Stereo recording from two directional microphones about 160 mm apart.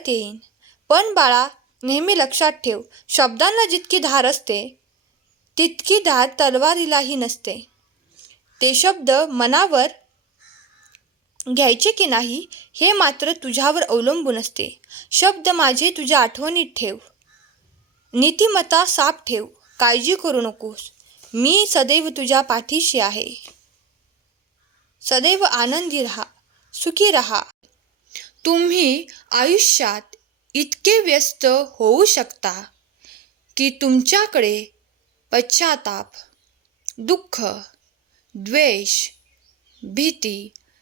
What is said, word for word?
येईन. पण बाळा, नेहमी लक्षात ठेव, शब्दांना जितकी धार असते तितकी धार तलवारीलाही नसते. ते शब्द मनावर घ्यायचे की नाही हे मात्र तुझ्यावर अवलंबून असते. शब्द माझे तुझ्या आठवणीत ठेव. नीतिमत्ता साफ ठेव. काळजी करू नकोस. मी सदैव तुझ्या पाठीशी आहे. सदैव आनंदी राहा, सुखी राहा. तुम्ही आयुष्यात इतके व्यस्त होऊ शकता की तुमच्याकडे पश्चाताप, दुःख, द्वेष, भीती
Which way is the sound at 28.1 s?
55° right (ahead or behind).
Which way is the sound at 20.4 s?
15° right (ahead or behind).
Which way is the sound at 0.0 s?
15° right (ahead or behind).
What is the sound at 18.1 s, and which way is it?
A woman's voice, 15° right (ahead or behind).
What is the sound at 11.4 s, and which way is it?
A woman's voice, 15° right (ahead or behind).